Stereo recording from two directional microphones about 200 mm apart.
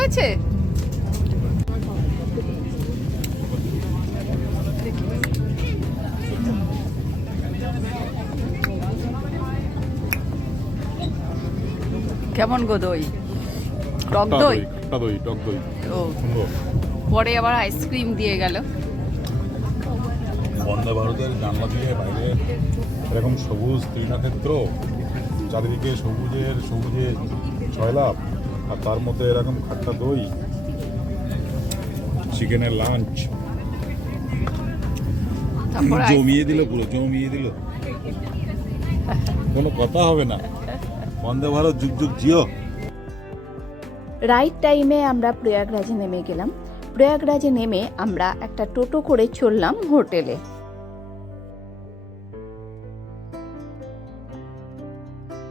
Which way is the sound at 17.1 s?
Centre (ahead or behind).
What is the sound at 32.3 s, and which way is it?
Speech, 60° right (ahead or behind).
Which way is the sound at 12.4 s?
5° right (ahead or behind).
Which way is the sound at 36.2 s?
60° right (ahead or behind).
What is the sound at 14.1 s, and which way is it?
Speech, 10° right (ahead or behind).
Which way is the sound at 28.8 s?
20° right (ahead or behind).